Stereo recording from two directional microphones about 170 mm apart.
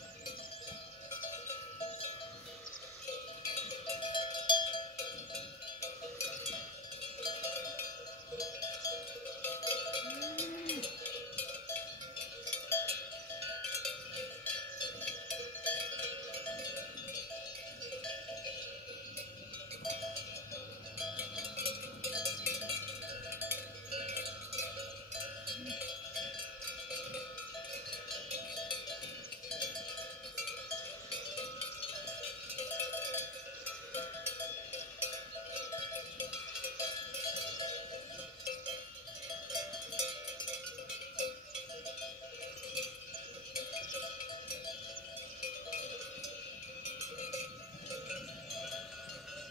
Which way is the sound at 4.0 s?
30° left (ahead or behind).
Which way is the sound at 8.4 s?
20° left (ahead or behind).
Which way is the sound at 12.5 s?
15° left (ahead or behind).